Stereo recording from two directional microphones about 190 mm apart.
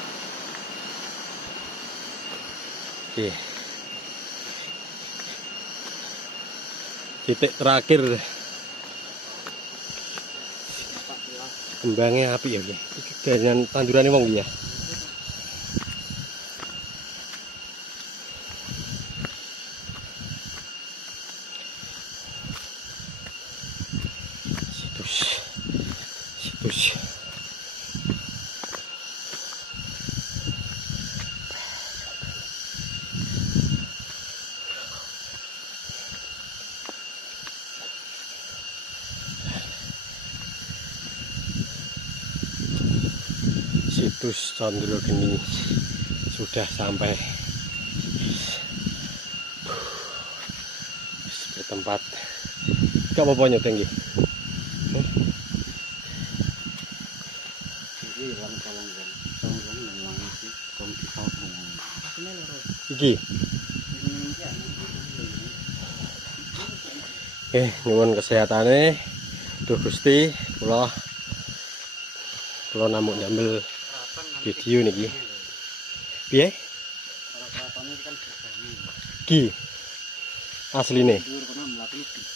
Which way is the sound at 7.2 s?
35° right (ahead or behind).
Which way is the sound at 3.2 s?
25° right (ahead or behind).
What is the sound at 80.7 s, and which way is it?
Speech, 10° left (ahead or behind).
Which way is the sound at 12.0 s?
35° right (ahead or behind).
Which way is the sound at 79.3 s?
10° left (ahead or behind).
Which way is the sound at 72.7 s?
Centre (ahead or behind).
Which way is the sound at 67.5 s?
20° right (ahead or behind).